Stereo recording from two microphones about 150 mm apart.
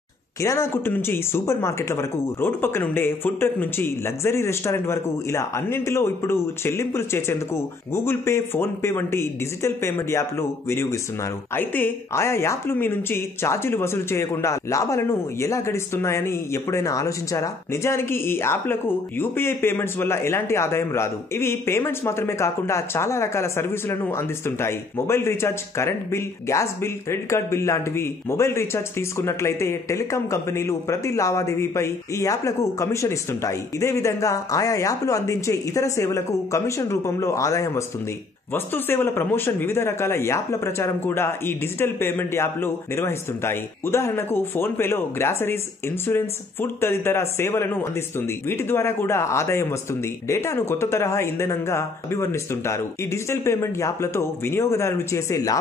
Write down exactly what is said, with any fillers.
కిరాణా కొట్టు నుంచి సూపర్ మార్కెట్ల వరకు, రోడ్డు పక్కన ఉండే ఫుడ్ ట్రక్ నుంచి లగ్జరీ రెస్టారెంట్ వరకు ఇలా అన్నింటిలో ఇప్పుడు చెల్లింపులు చేసేందుకు గూగుల్ పే, ఫోన్ పే వంటి డిజిటల్ పేమెంట్ యాప్లు వినియోగిస్తున్నారు. అయితే ఆయా యాప్లు మీ నుంచి ఛార్జీలు వసూలు చేయకుండా లాభాలను ఎలా గడిస్తున్నాయని ఎప్పుడైనా ఆలోచించారా? నిజానికి ఈ యాప్లకు యూపీఐ పేమెంట్స్ వల్ల ఎలాంటి ఆదాయం రాదు. ఇవి పేమెంట్స్ మాత్రమే కాకుండా చాలా రకాల సర్వీసులను అందిస్తుంటాయి. Mobile recharge, current bill, gas bill, credit card bill లాంటివి. మొబైల్ రీఛార్జ్ తీసుకున్నట్లయితే టెలికాం కంపెనీలు ప్రతి లావాదేవీపై ఈ యాప్లకు కమిషన్ ఇస్తుంటాయి. ఇదే విధంగా ఆయా యాప్లు అందించే ఇతర సేవలకు కమిషన్ రూపంలో ఆదాయం వస్తుంది. వస్తు సేవల ప్రమోషన్, వివిధ రకాల యాప్ల ప్రచారం కూడా ఈ డిజిటల్ పేమెంట్ యాప్లు నిర్వహిస్తుంటాయి. ఉదాహరణకు ఫోన్ పేలో గ్రాసరీస్, ఇన్సూరెన్స్, ఫుడ్ తదితర సేవలను అందిస్తుంది. వీటి ద్వారా కూడా ఆదాయం వస్తుంది. డేటాను కొత్త తరహా ఇంధనంగా అభివర్ణిస్తుంటారు. ఈ డిజిటల్ పేమెంట్ యాప్లతో వినియోగదారులు చేసే లాభ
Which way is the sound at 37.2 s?
20° left (ahead or behind).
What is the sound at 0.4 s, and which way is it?
Speech, 20° left (ahead or behind).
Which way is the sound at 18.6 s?
15° left (ahead or behind).